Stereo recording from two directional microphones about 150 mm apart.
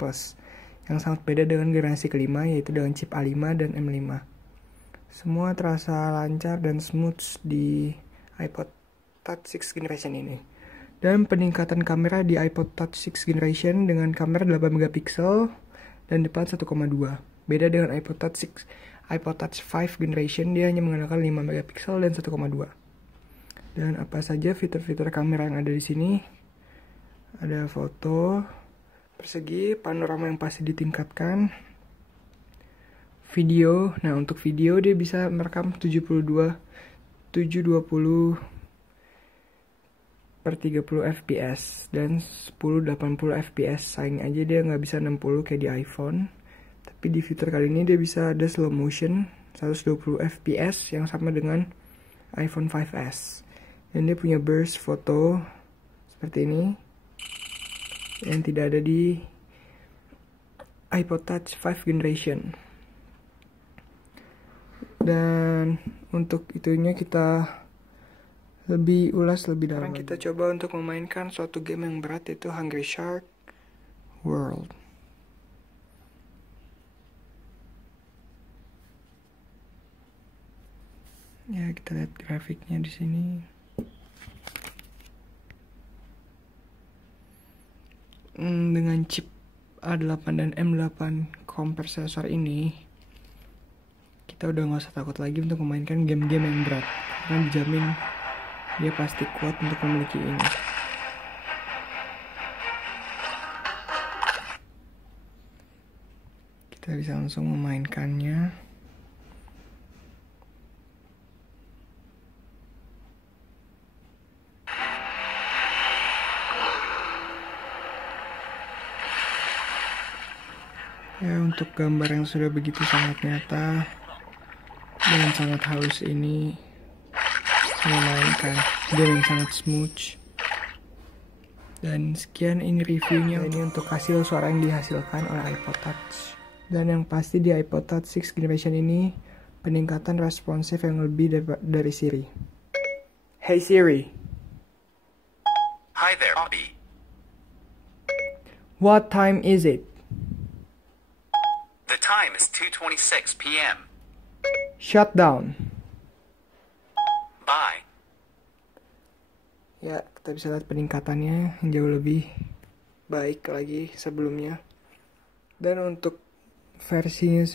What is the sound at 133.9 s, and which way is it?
Speech, 15° left (ahead or behind).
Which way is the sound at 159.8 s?
25° left (ahead or behind).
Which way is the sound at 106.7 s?
5° right (ahead or behind).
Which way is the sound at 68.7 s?
30° left (ahead or behind).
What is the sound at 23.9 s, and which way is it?
Speech, 15° left (ahead or behind).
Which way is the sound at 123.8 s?
10° left (ahead or behind).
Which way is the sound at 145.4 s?
15° left (ahead or behind).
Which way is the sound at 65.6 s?
10° left (ahead or behind).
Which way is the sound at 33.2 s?
10° left (ahead or behind).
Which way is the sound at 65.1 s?
25° left (ahead or behind).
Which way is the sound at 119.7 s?
10° left (ahead or behind).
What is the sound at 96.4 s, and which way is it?
Speech, 10° left (ahead or behind).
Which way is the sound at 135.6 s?
30° right (ahead or behind).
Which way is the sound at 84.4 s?
35° left (ahead or behind).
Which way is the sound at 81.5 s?
Centre (ahead or behind).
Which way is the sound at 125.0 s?
10° left (ahead or behind).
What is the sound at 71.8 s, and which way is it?
Speech, centre (ahead or behind).